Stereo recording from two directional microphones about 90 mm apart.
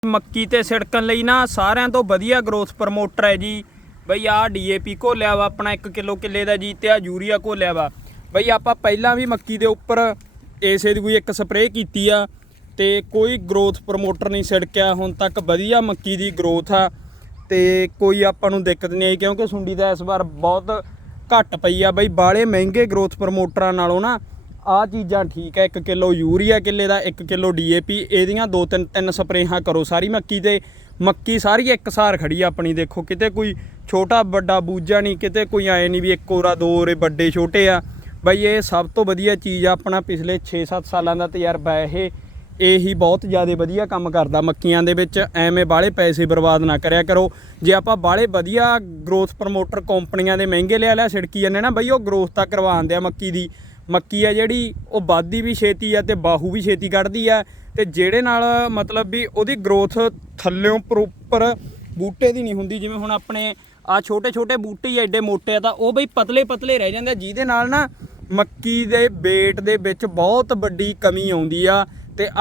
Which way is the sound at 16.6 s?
30° right (ahead or behind).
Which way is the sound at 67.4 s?
30° right (ahead or behind).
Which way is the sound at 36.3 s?
15° right (ahead or behind).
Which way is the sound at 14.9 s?
80° right.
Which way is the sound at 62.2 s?
60° right (ahead or behind).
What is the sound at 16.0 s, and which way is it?
Speech, 40° right (ahead or behind).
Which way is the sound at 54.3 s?
40° right (ahead or behind).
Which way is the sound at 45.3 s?
35° right (ahead or behind).